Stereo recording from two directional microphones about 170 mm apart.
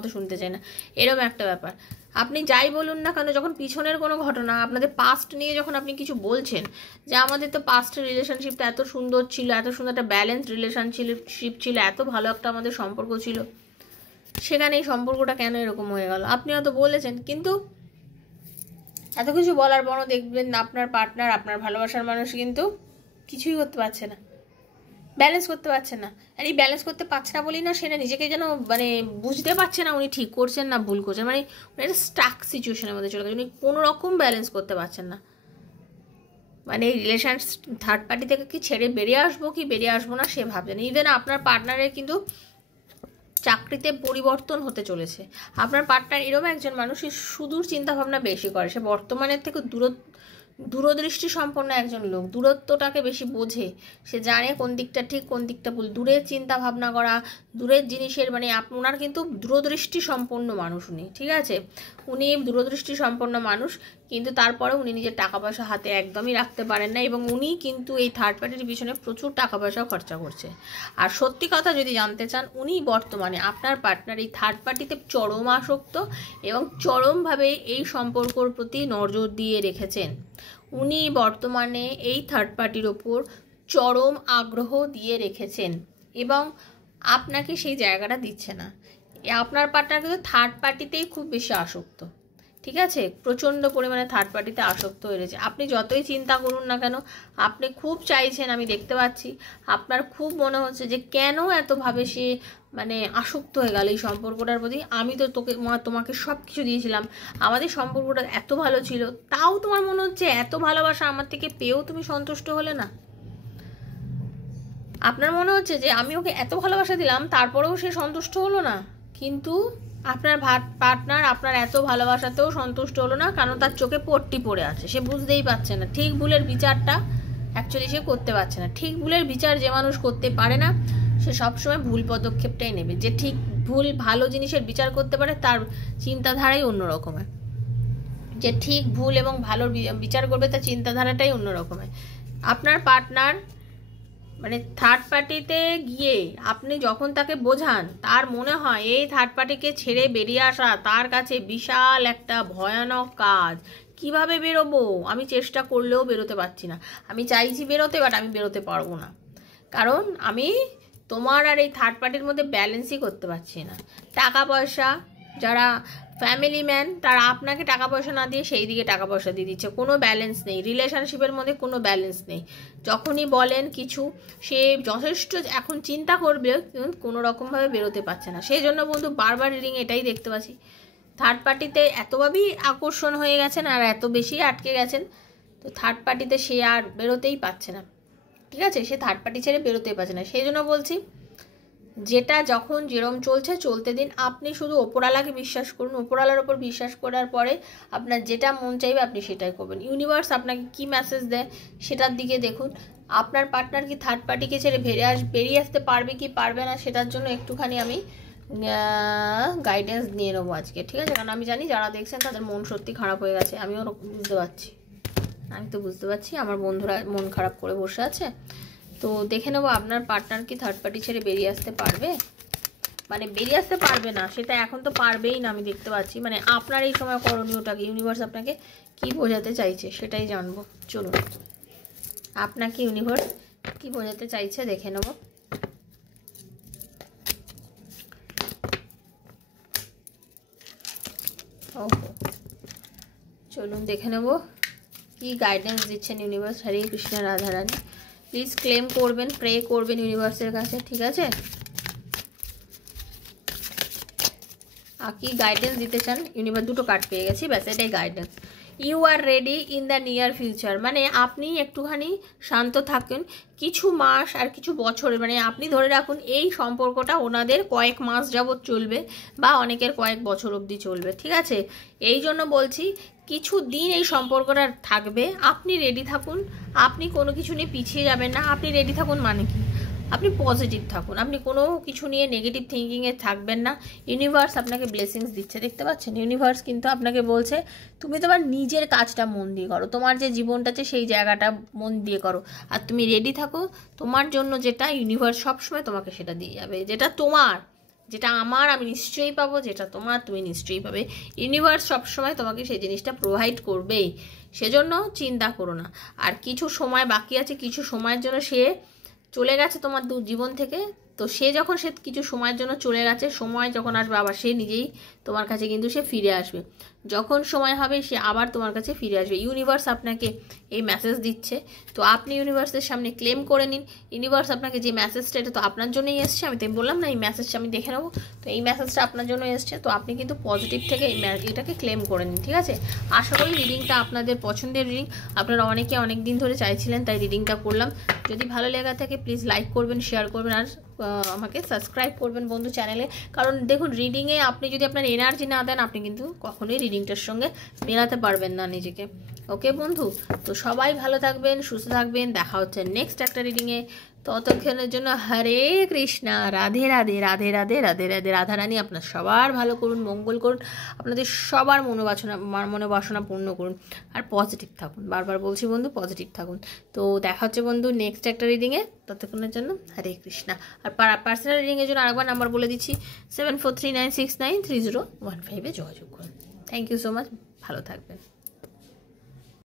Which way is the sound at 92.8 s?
45° left (ahead or behind).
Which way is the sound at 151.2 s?
40° left (ahead or behind).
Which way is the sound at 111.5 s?
40° left (ahead or behind).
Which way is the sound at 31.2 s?
45° left (ahead or behind).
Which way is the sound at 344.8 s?
45° left (ahead or behind).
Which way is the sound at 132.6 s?
5° right (ahead or behind).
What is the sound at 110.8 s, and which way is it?
A woman's voice, 5° right (ahead or behind).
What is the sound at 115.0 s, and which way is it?
A woman's voice, 5° right (ahead or behind).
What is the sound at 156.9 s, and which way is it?
A woman's voice, 5° right (ahead or behind).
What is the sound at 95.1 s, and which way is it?
A woman's voice, 45° left (ahead or behind).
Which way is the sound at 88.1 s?
45° left (ahead or behind).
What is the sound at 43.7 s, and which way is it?
Speech, 45° left (ahead or behind).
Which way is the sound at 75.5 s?
40° left (ahead or behind).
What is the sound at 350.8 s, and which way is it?
A woman's voice, 10° right (ahead or behind).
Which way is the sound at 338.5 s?
45° left (ahead or behind).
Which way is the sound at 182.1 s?
Centre (ahead or behind).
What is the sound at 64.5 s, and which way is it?
A woman's voice, 5° right (ahead or behind).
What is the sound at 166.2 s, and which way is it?
A woman's voice, 5° right (ahead or behind).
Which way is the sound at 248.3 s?
10° right (ahead or behind).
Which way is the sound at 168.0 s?
40° left (ahead or behind).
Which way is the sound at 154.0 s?
40° left (ahead or behind).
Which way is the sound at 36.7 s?
Centre (ahead or behind).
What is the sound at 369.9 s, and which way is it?
A woman's voice, 45° left (ahead or behind).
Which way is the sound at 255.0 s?
10° right (ahead or behind).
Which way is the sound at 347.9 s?
45° left (ahead or behind).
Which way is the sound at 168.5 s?
5° right (ahead or behind).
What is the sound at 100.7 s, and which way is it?
Speech, 40° left (ahead or behind).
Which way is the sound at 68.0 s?
40° left (ahead or behind).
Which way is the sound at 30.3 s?
10° right (ahead or behind).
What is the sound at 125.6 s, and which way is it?
A woman's voice, 5° right (ahead or behind).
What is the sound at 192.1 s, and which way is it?
A woman's voice, 5° right (ahead or behind).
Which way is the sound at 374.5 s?
10° right (ahead or behind).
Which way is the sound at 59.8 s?
5° right (ahead or behind).